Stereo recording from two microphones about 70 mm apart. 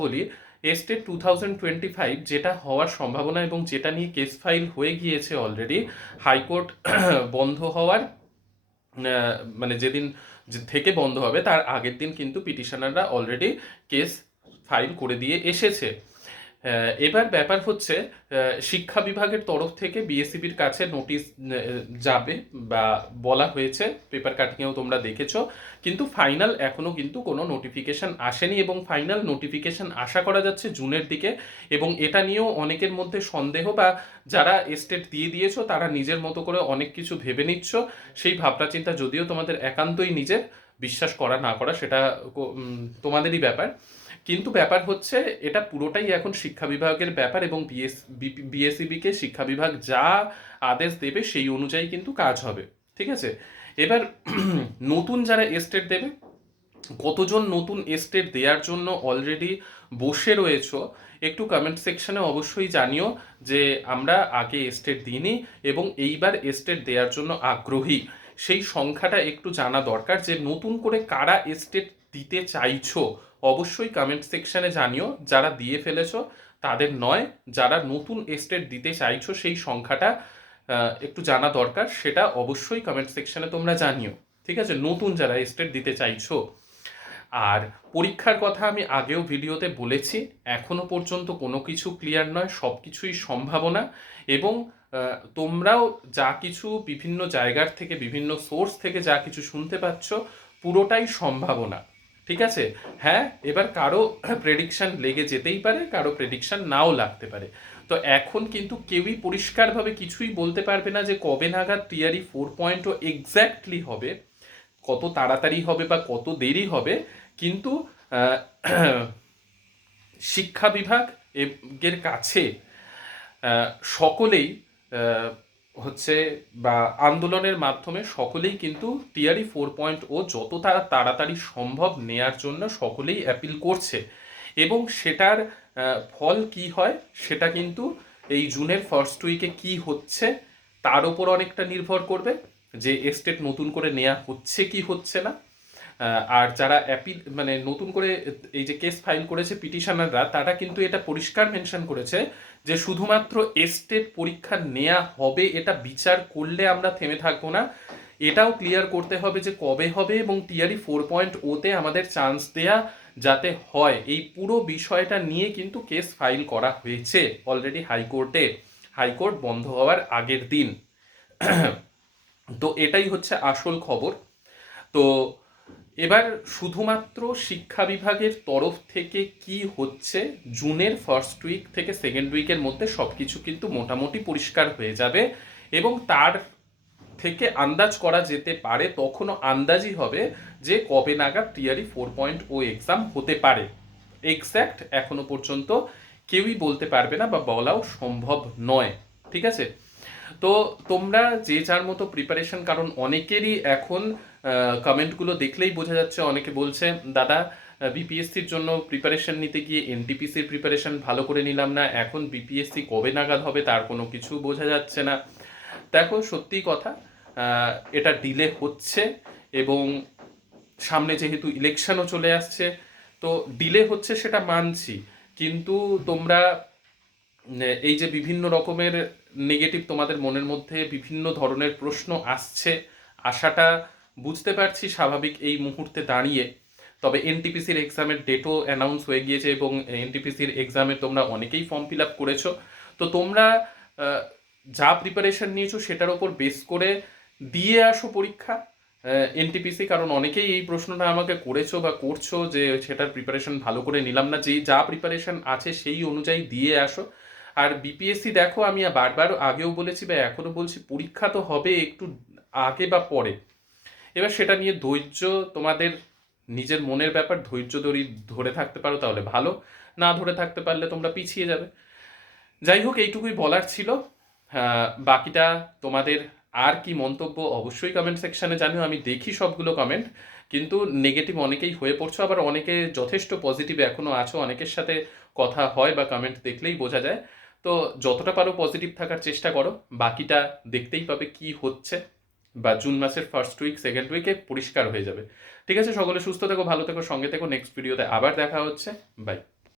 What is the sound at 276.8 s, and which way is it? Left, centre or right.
Speech, left.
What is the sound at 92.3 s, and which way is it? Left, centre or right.
Speech, left.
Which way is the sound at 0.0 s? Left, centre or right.
Left.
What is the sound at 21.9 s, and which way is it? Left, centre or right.
Speech, left.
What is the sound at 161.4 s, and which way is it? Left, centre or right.
Speech, left.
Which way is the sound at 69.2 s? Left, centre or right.
Left.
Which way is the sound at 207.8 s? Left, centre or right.
Left.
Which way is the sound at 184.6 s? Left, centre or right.
Left.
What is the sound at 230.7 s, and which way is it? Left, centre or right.
Speech, left.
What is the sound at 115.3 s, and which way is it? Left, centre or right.
Speech, left.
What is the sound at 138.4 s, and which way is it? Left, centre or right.
Speech, left.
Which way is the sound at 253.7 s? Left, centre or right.
Left.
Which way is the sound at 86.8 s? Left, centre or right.
Left.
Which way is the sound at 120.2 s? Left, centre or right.
Left.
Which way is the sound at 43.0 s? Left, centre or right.
Left.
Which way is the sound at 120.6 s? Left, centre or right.
Left.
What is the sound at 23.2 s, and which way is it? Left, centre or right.
Speech, left.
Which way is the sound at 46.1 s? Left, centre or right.
Left.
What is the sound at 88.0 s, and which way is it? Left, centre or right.
Speech, left.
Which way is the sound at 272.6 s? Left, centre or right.
Left.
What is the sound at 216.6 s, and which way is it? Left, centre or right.
Speech, left.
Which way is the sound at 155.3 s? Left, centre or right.
Left.